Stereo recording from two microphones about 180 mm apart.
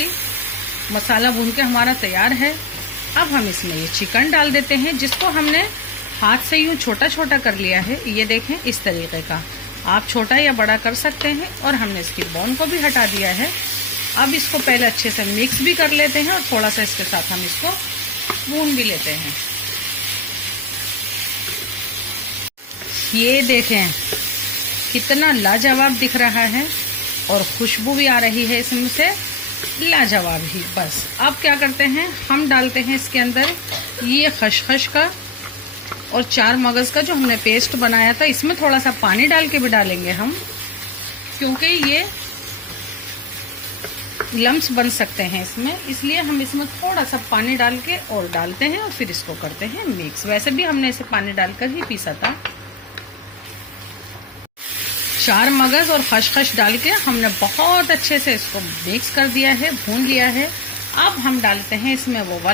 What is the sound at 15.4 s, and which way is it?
Speech, 55° left (ahead or behind).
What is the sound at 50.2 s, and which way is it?
Speech, 55° left (ahead or behind).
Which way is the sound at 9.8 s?
50° left (ahead or behind).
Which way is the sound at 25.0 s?
55° left (ahead or behind).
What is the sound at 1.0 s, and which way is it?
Speech, 55° left (ahead or behind).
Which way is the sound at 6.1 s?
55° left (ahead or behind).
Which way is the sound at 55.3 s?
55° left (ahead or behind).